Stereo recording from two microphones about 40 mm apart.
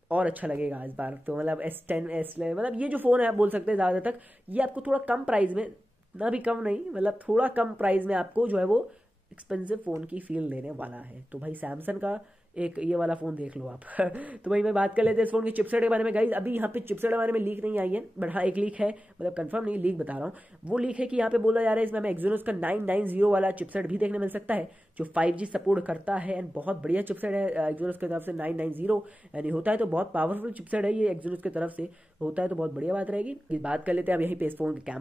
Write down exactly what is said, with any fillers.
और अच्छा लगेगा इस बार तो। मतलब एस टेन एस मतलब ये जो फ़ोन है आप बोल सकते हैं ज़्यादा तक ये आपको थोड़ा कम प्राइस में, ना भी कम नहीं मतलब थोड़ा कम प्राइस में आपको जो है वो एक्सपेंसिव फ़ोन की फील देने वाला है। तो भाई सैमसंग का एक ये वाला फ़ोन देख लो आप। तो भाई मैं बात कर लेते हैं इस फ़ोन की चिपसेट के बारे में। गाइस अभी यहाँ पे चिपसेट के बारे में लीक नहीं आई है, बट हाँ एक लीक है, मतलब कंफर्म नहीं, लीक बता रहा हूँ। वो लीक है कि यहाँ पे बोला जा रहा है इसमें हमें एक्सिनोस का नाइन नाइन जीरो वाला चिपसेट भी देखने मिल सकता है जो फाइव जी सपोर्ट करता है एंड बहुत बढ़िया चिपसेट है एक्सिनोस की तरफ से। नाइन नाइन जीरो यानी होता है तो बहुत पावरफुल चिपसेट है ये एक्सिनोस की तरफ से, होता है तो बहुत बढ़िया बात रहेगी। बात कर लेते हैं अब यहीं पे इस फोन के कैमरा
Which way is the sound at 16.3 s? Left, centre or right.
Right.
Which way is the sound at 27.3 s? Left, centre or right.
Right.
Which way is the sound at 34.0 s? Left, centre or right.
Right.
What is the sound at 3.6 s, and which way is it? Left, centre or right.
A woman's voice, right.